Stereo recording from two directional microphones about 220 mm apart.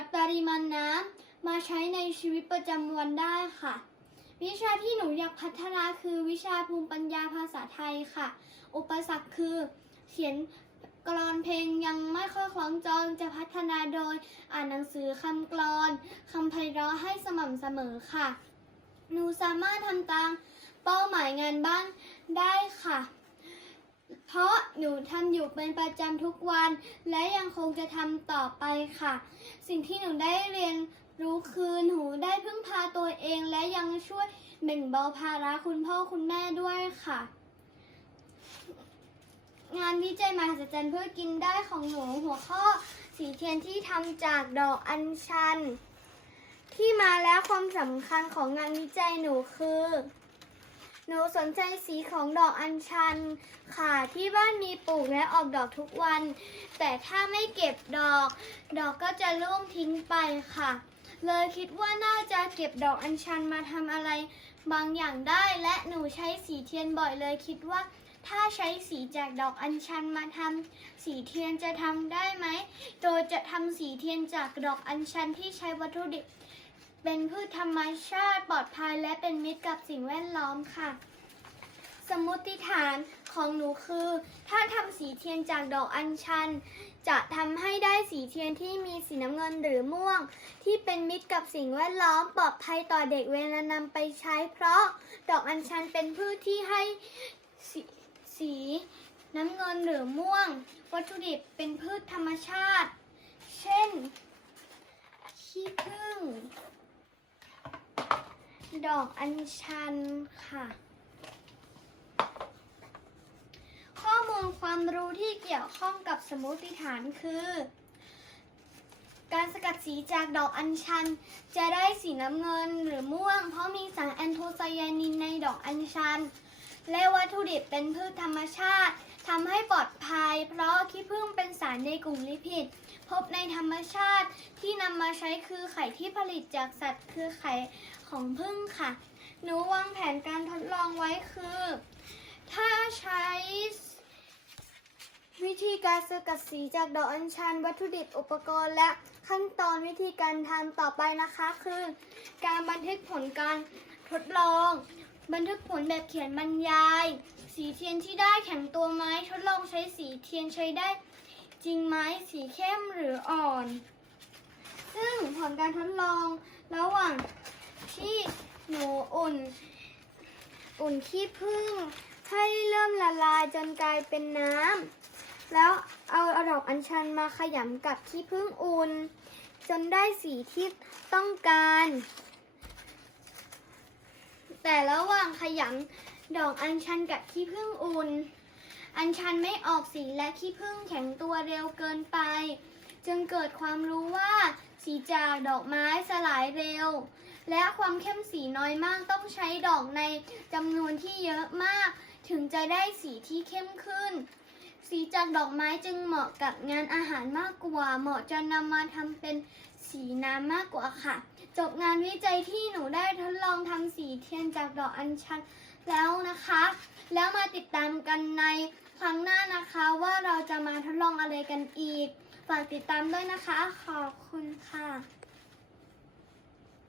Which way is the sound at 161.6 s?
Centre (ahead or behind).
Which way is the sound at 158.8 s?
Centre (ahead or behind).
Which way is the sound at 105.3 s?
Centre (ahead or behind).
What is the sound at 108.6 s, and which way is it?
A woman's voice, centre (ahead or behind).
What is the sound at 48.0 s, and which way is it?
A child's voice, 15° left (ahead or behind).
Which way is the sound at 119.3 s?
Centre (ahead or behind).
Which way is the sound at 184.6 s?
Centre (ahead or behind).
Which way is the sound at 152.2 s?
Centre (ahead or behind).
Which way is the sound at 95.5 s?
Centre (ahead or behind).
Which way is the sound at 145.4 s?
15° left (ahead or behind).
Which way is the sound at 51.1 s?
15° left (ahead or behind).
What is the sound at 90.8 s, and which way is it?
A child's voice, 10° left (ahead or behind).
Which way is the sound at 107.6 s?
Centre (ahead or behind).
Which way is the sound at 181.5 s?
10° left (ahead or behind).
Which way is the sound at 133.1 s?
Centre (ahead or behind).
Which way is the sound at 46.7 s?
5° left (ahead or behind).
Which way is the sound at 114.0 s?
Centre (ahead or behind).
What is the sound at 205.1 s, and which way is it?
Speech, centre (ahead or behind).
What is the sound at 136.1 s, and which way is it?
A child's voice, centre (ahead or behind).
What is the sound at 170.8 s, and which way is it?
A child's voice, centre (ahead or behind).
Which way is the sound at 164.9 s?
5° right (ahead or behind).